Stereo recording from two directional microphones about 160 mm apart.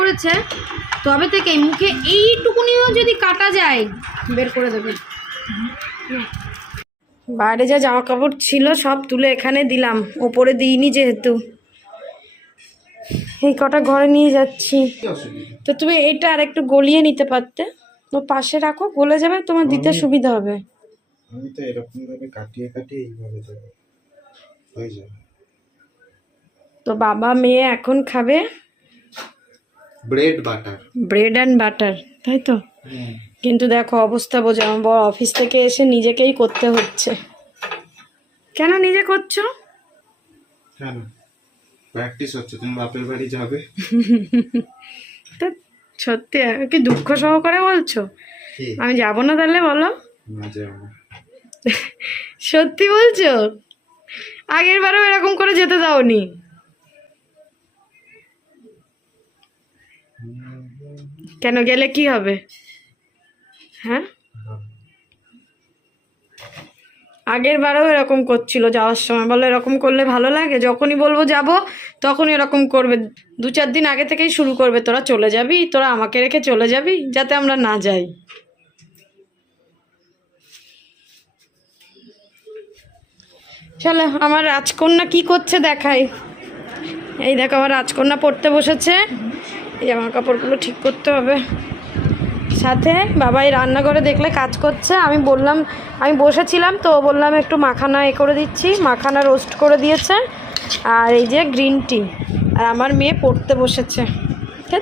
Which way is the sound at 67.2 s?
10° right (ahead or behind).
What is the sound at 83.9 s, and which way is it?
A woman's voice, 20° right (ahead or behind).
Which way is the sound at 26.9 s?
15° right (ahead or behind).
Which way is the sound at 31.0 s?
20° right (ahead or behind).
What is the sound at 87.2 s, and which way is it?
A woman's voice, 5° right (ahead or behind).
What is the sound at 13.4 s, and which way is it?
A woman's voice, 10° right (ahead or behind).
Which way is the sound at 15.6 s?
30° right (ahead or behind).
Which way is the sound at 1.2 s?
Centre (ahead or behind).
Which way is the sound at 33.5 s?
30° right (ahead or behind).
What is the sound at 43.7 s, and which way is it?
Speech, 15° right (ahead or behind).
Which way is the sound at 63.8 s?
5° right (ahead or behind).